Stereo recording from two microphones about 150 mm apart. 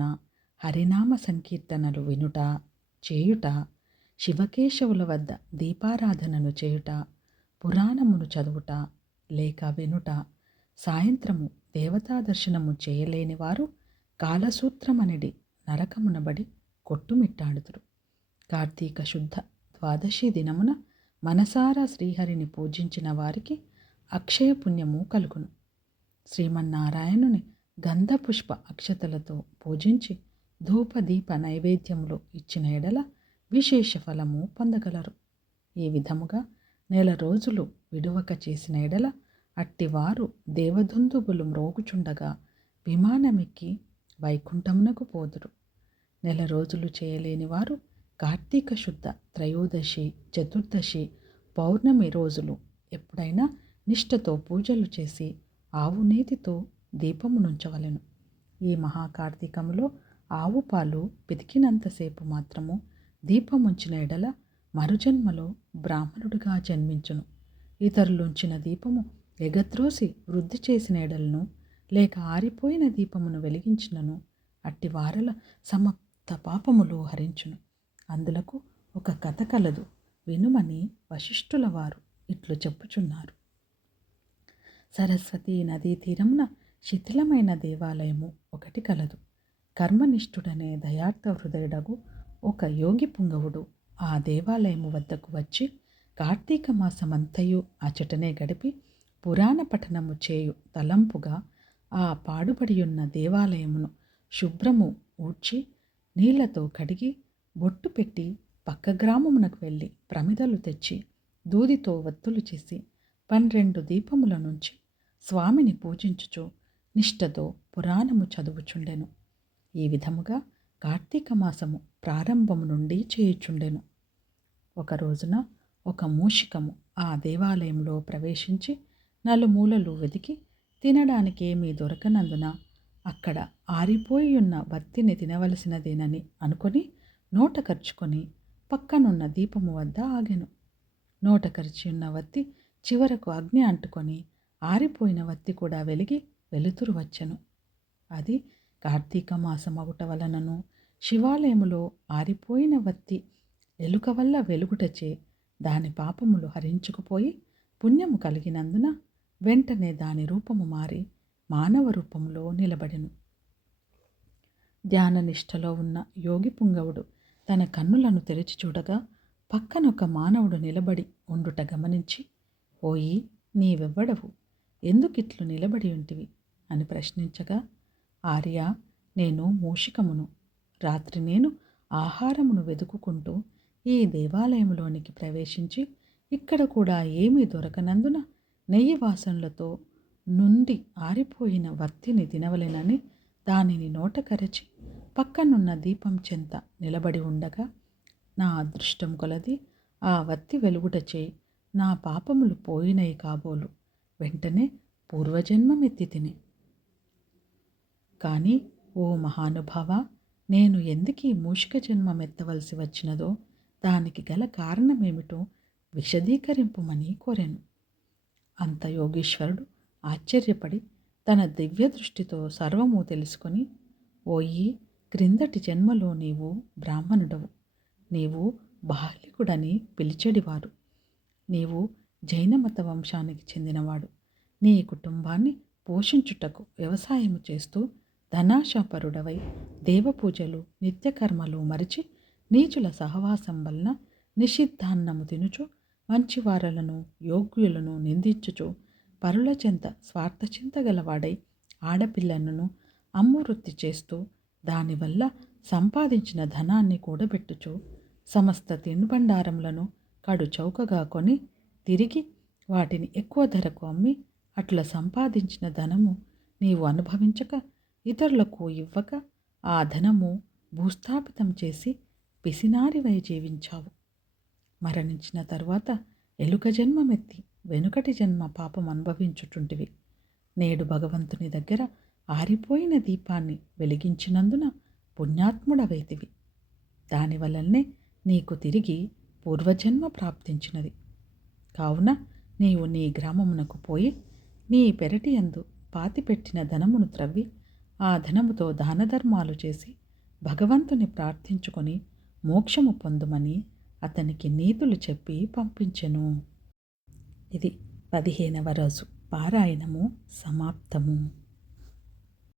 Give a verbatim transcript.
హరినామ సంకీర్తనలు వినుట చేయుట, శివకేశవుల వద్ద దీపారాధనను చేయుట, పురాణమును చదువుట లేక వినుట, సాయంత్రము దేవతా దర్శనము చేయలేని వారు కాలసూత్రమనిడి నరకమునబడి కొట్టుమిట్టాడుదురు. కార్తీక శుద్ధ ద్వాదశి దినమున మనసారా శ్రీహరిని పూజించిన వారికి అక్షయ పుణ్యము కలుగును. శ్రీమన్నారాయణుని గంధపుష్ప అక్షతలతో పూజించి ధూపదీప నైవేద్యములు ఇచ్చిన ఎడల విశేష ఫలము పొందగలరు. ఈ విధముగా నెల రోజులు విడువక చేసిన ఎడల అట్టివారు దేవదుందుబులు మ్రోగుచుండగా విమానమెక్కి వైకుంఠమునకు పోదురు. నెల రోజులు చేయలేని వారు కార్తీక శుద్ధ త్రయోదశి, చతుర్దశి, పౌర్ణమి రోజులు ఎప్పుడైనా నిష్ఠతో పూజలు చేసి ఆవు నేతితో దీపమునుంచవలెను. ఈ మహాకార్తీకములో ఆవు పాలు పితికినంతసేపు మాత్రము దీపముంచిన ఎడల మరుజన్మలో బ్రాహ్మణుడిగా జన్మించును. ఇతరులుంచిన దీపము ఎగత్రోసి వృద్ధి చేసిన ఎడలను లేక ఆరిపోయిన దీపమును వెలిగించినను అట్టి వారల సమస్త పాపములు హరించును. అందులకు ఒక కథ కలదు, వినుమని వశిష్ఠుల వారు ఇట్లు చెప్పుచున్నారు. సరస్వతీ నదీ తీరమున శిథిలమైన దేవాలయము ఒకటి కలదు. కర్మనిష్ఠుడనే దయార్థ హృదయుడగు ఒక యోగి పుంగవుడు ఆ దేవాలయము వద్దకు వచ్చి కార్తీక మాసమంతయు అచటనే గడిపి పురాణ పఠనము చేయు తలంపుగా ఆ పాడుబడియున్న దేవాలయమును శుభ్రము ఊడ్చి నీళ్లతో కడిగి బొట్టు పెట్టి పక్క గ్రామమునకు వెళ్ళి ప్రమిదలు తెచ్చి దూదితో వత్తులు చేసి పన్నెండు దీపముల నుంచి స్వామిని పూజించుచు నిష్ఠతో పురాణము చదువుచుండెను. ఈ విధముగా కార్తీక మాసము ప్రారంభము నుండి చేయుచుండెను. ఒక రోజున ఒక మూషికము ఆ దేవాలయంలో ప్రవేశించి నలుమూలలు వెతికి తినడానికి ఏమీ దొరకనందున అక్కడ ఆరిపోయి ఉన్న వత్తిని తినవలసినదేనని అనుకొని నోట కరుచుకొని పక్కనున్న దీపము వద్ద ఆగెను. నోట కరిచి ఉన్న వత్తి చివరకు అగ్ని అంటుకొని ఆరిపోయిన వత్తి కూడా వెలిగి వెలుతురు వచ్చెను. అది కార్తీక మాసమగుట వలనను శివాలయములో ఆరిపోయిన వత్తి ఎలుక వల్ల వెలుగుటచే దాని పాపములు హరించుకుపోయి పుణ్యము కలిగినందున వెంటనే దాని రూపము మారి మానవ రూపంలో నిలబడెను. ధ్యాననిష్టలో ఉన్న యోగి పుంగవుడు తన కన్నులను తెరిచి చూడగా పక్కనొక మానవుడు నిలబడి ఉండుట గమనించి ఓయి, నీవెవ్వడవు, ఎందుకిట్లు నిలబడి ఉంటివి అని ప్రశ్నించగా, ఆర్య, నేను మూషికమును. రాత్రి నేను ఆహారమును వెతుకుకుంటూ ఈ దేవాలయంలోనికి ప్రవేశించి ఇక్కడ కూడా ఏమీ దొరకనందున నెయ్యి వాసనలతో నుండి ఆరిపోయిన వత్తిని తినవలెనని దానిని నోట కరచి పక్కనున్న దీపం చెంత నిలబడి ఉండగా నా అదృష్టం కొలది ఆ వత్తి వెలుగుటచే నా పాపములు పోయినయి కాబోలు. వెంటనే పూర్వజన్మమెత్తి తిని. కానీ ఓ మహానుభావ, నేను ఎందుకీ మూషిక జన్మమెత్తవలసి వచ్చినదో దానికి గల కారణమేమిటో విశదీకరింపుమని కోరాను. అంత యోగీశ్వరుడు ఆశ్చర్యపడి తన దివ్య దృష్టితో సర్వము తెలుసుకొని, ఓయి, క్రిందటి జన్మలో నీవు బ్రాహ్మణుడవు, నీవు బాహ్లికుడని పిలిచెడివారు, నీవు జైనమత వంశానికి చెందినవాడు, నీ కుటుంబాన్ని పోషించుటకు వ్యవసాయము చేస్తూ ధనాశాపరుడవై దేవపూజలు నిత్యకర్మలు మరిచి నీచుల సహవాసం వలన నిషిద్ధాన్నము తినుచు మంచివారలను యోగ్యులను నిందించుచు పరుల చెంత స్వార్థచింత గలవాడై ఆడపిల్లలను అమ్మువృత్తి చేస్తూ దానివల్ల సంపాదించిన ధనాన్ని కూడబెట్టుచు సమస్త తినుబండారములను కడు చౌకగా కొని తిరిగి వాటిని ఎక్కువ ధరకు అమ్మి అట్లా సంపాదించిన ధనము నీవు అనుభవించక ఇతరులకు ఇవ్వక ఆ ధనము భూస్థాపితం చేసి పిసినారివై జీవించావు. మరణించిన తరువాత ఎలుక జన్మమెత్తి వెనుకటి జన్మ పాపం అనుభవించుచుంటివి. నేడు భగవంతుని దగ్గర ఆరిపోయిన దీపాన్ని వెలిగించినందున పుణ్యాత్ముడవైతివి. దానివల్లనే నీకు తిరిగి పూర్వజన్మ ప్రాప్తించినది. కావున నీవు నీ గ్రామమునకు పోయి నీ పెరటి యందు పాతిపెట్టిన ధనమును త్రవ్వి ఆ ధనముతో దానధర్మాలు చేసి భగవంతుని ప్రార్థించుకొని మోక్షము పొందుమని అతనికి నీతులు చెప్పి పంపించెను. ఇది పదిహేనవ రోజు పారాయణము సమాప్తము.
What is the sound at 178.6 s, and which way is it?
Speech, 40° right (ahead or behind).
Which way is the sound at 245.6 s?
40° right (ahead or behind).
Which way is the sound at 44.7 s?
30° right (ahead or behind).